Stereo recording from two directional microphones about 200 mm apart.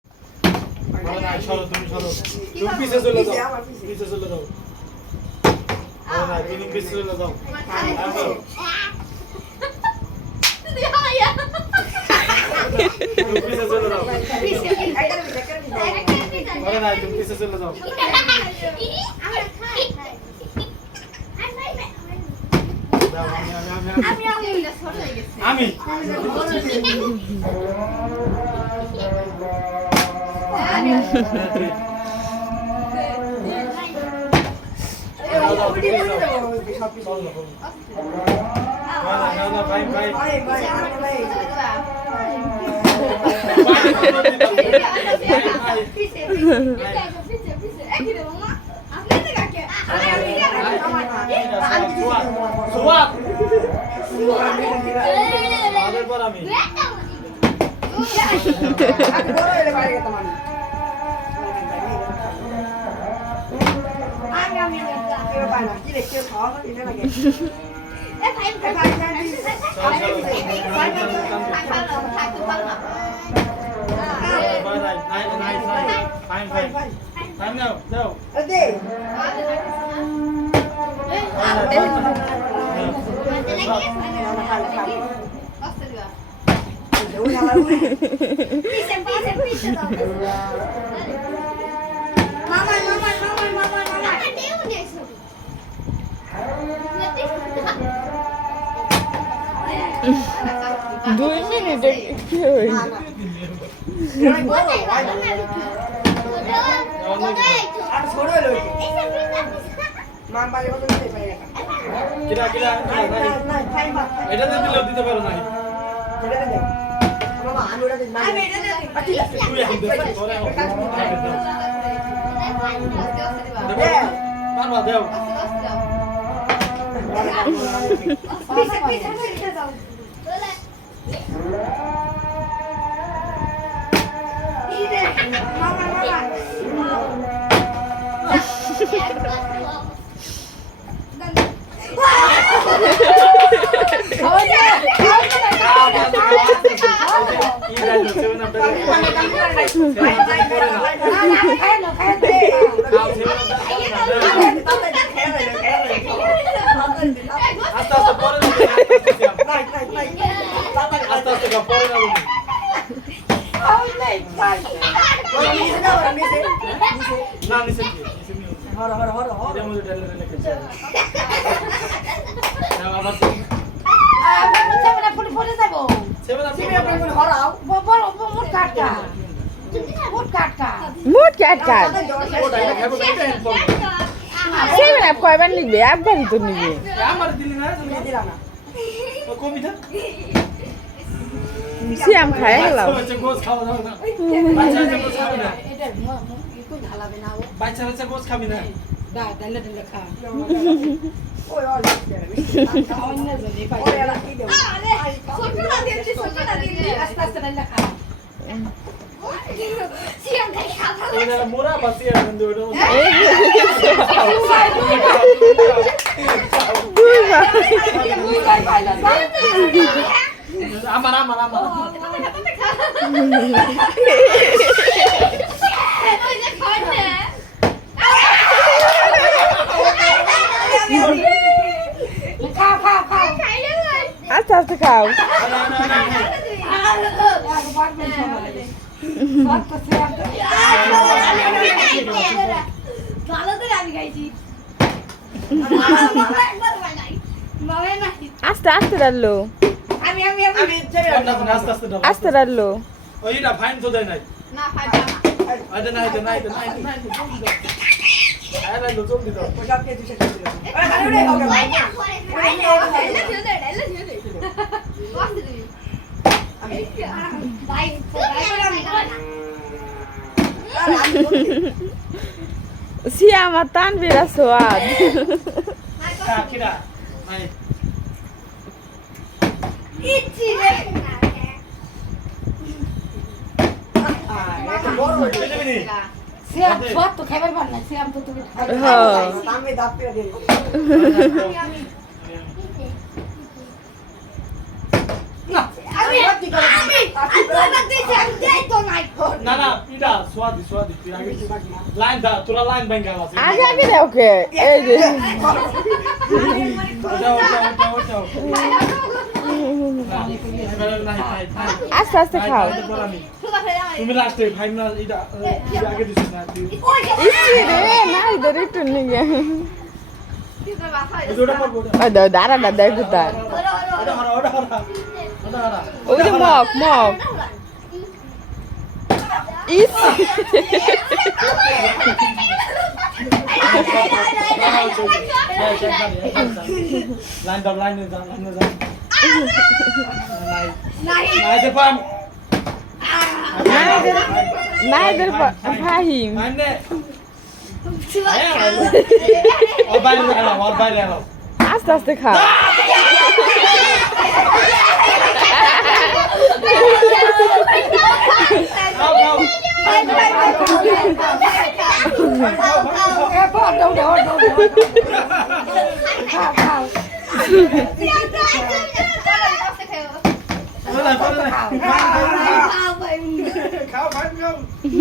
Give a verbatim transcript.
না সরো তুমি সরো তুমি পিছে চলে যাও পিছে চলে যাও না তুমি পিছে চলে যাও পিছে চলে যাও পিছে না তুমি পিছে চলে যাও আমি দুই মিনিটে কি হইছে আর ছোড়ো লই মাম বাড়ি কত দিতে পারে কিরা কিরা না ফাইন বাত এটা দিলে দিতে পারো না এটা দে মামা আলুটা দে না আমি এটা দে ঠিক আছে তুই এখন দে তোরে দে মারবা দাও পিছে পিছে পিছে যাও ইরে মামা মামা Mood cat cat. Seven up koi ban libe, ab bari to nibe. Amar dili na, dili na. Ko mi tha? শ্যাম খায় গেলাম বাচ্চা বাচ্চা গোছ খাবি না ডালে ডালে খা ওই ওই খাওয়ান না জানি পাই আরে ছোটরা দিচ্ছি ছোটরা দিচ্ছি আস্তে আস্তে ডালে খা শ্যাম খাই খাওয়া ওরা মোরা বাসিয়া বন্ধু ওটা দুই ভাই দুই ভাই পাইলা আমার আমার আমার আস্তে আস্তে খাও আস্তে আস্তে ডাললো আমি আমি আমি আস্তে আস্তে ডাললো আস্তে ডাললো ওইটা ফাইন তো দেয় নাই না ফাইন না আরে নাই তো নাই তো নাই তো নাই আরে লো জলদি দাও ওটা কে দিছে আরে আরে হবে ভাই আমি ভাই সিয়া আমার টান বেরা সোয়াদ কাকিরা নাই ইচ্ছি রে আ এটা বড় হইছে তুমি সিয়া সব তো খাবার পার না সিয়া তো তুমি হ্যাঁ সামনে দাঁত পেরে দেন আমি না আমি আমি আমি তোরা দিছি আমি দেই তো নাই না না পিডা সোয়াদি সোয়াদি পিডা আগে লাইন দা তোরা লাইন ব্যাংক আছে আগে আগে দাও ওকে এই যে দাও দাও দাও আস্তে আস্তে খাও তুমি লাস্টে ফাইন না এটা আগে দিছিস না ইচ্ছি রে নাই ধরে তো নিয়ে ওটা দাঁড়া না দেখ কোথা ওটা হরা ওটা হরা ওটা হরা ওই যে মক মক ইস লাইন দাও লাইন দাও লাইন দাও নাই নাই দে পাম নাই দে নাই দে ফাহিম মানে ও বাইরে আলো ও বাইরে আলো আস্তে আস্তে খা খাও খাও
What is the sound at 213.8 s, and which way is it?
Speech, 5° left (ahead or behind).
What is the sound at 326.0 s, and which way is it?
Speech, centre (ahead or behind).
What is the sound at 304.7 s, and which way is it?
A child's voice, 15° left (ahead or behind).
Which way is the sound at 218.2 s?
25° left (ahead or behind).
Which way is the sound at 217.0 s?
5° left (ahead or behind).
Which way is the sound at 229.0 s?
15° left (ahead or behind).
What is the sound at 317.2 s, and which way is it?
A child's voice, 15° left (ahead or behind).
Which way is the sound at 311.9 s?
10° left (ahead or behind).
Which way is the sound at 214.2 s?
25° left (ahead or behind).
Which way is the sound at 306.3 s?
15° left (ahead or behind).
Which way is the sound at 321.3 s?
15° left (ahead or behind).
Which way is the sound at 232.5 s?
25° left (ahead or behind).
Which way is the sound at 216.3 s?
25° left (ahead or behind).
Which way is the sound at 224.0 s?
10° left (ahead or behind).